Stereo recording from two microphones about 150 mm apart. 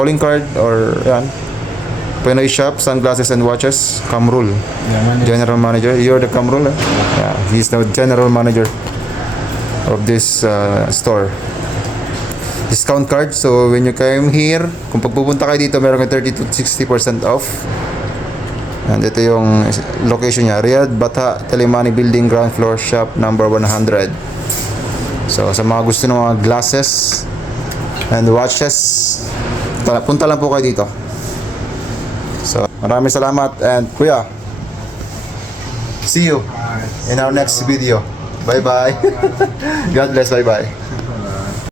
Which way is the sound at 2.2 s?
5° left (ahead or behind).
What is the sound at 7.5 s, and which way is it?
Speech, 15° left (ahead or behind).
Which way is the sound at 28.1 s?
15° left (ahead or behind).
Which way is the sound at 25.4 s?
10° left (ahead or behind).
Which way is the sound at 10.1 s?
5° left (ahead or behind).